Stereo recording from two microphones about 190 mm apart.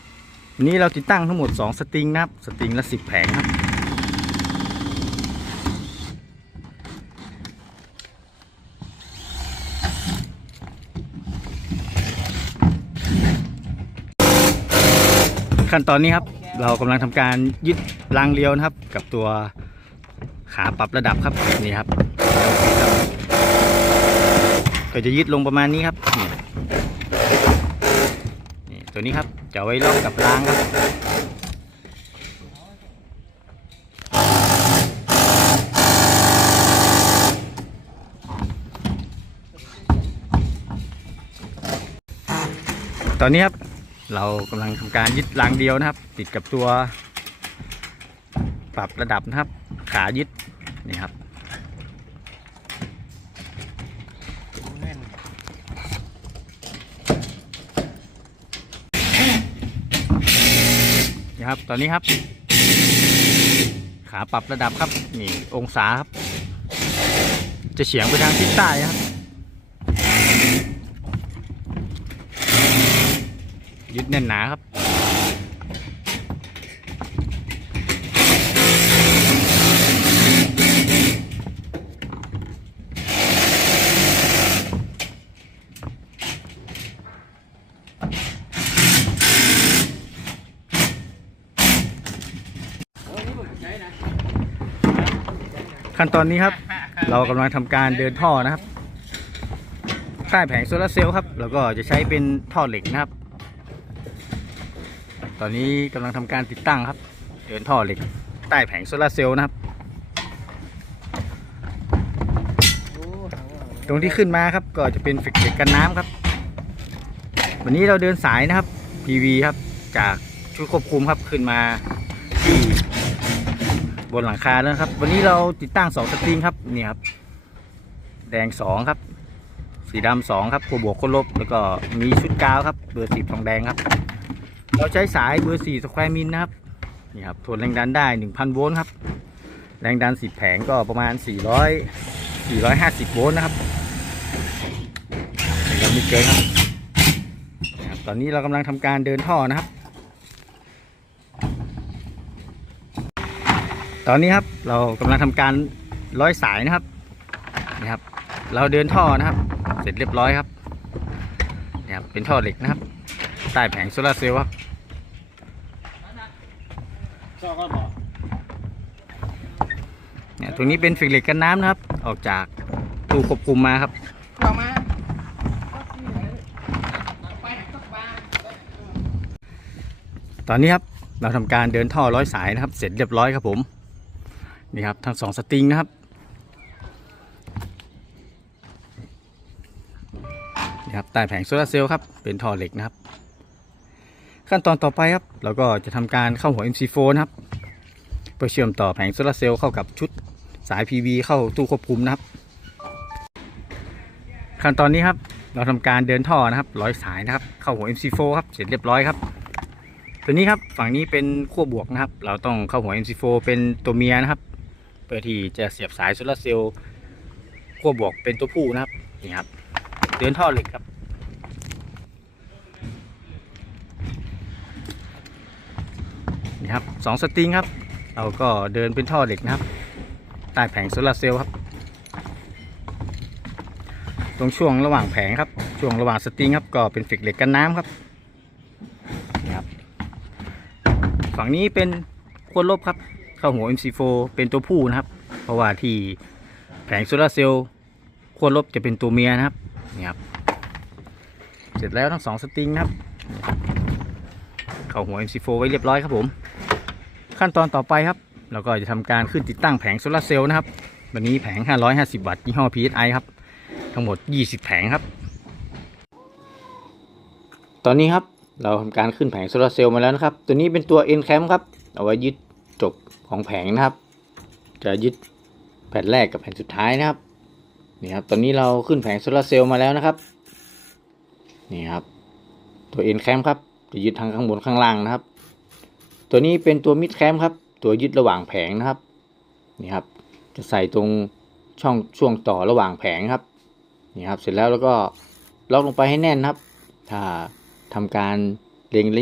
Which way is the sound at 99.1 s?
75° right (ahead or behind).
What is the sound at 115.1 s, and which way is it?
Speech, 5° right (ahead or behind).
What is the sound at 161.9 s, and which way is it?
Speech, centre (ahead or behind).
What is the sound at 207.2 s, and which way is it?
Speech, 5° right (ahead or behind).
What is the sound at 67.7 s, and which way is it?
Rub, 5° right (ahead or behind).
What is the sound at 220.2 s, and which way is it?
Speech, 5° right (ahead or behind).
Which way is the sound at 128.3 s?
5° right (ahead or behind).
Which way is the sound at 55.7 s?
5° right (ahead or behind).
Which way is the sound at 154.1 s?
Centre (ahead or behind).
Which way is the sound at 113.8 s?
5° right (ahead or behind).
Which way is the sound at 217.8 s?
Centre (ahead or behind).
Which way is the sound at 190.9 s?
Centre (ahead or behind).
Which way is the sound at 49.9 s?
10° right (ahead or behind).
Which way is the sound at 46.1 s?
10° right (ahead or behind).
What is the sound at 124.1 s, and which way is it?
Speech, 5° right (ahead or behind).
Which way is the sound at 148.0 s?
5° right (ahead or behind).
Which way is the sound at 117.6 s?
5° right (ahead or behind).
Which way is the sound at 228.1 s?
10° right (ahead or behind).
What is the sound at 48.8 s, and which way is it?
Speech, 10° right (ahead or behind).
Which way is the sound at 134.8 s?
5° right (ahead or behind).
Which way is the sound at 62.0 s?
65° right (ahead or behind).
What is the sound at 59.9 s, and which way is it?
Vehicle, 60° right (ahead or behind).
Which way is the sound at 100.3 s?
5° right (ahead or behind).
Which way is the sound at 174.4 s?
20° right (ahead or behind).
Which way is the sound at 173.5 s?
Centre (ahead or behind).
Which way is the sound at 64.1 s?
5° right (ahead or behind).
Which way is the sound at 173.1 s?
20° left (ahead or behind).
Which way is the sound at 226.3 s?
10° right (ahead or behind).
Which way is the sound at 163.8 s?
5° right (ahead or behind).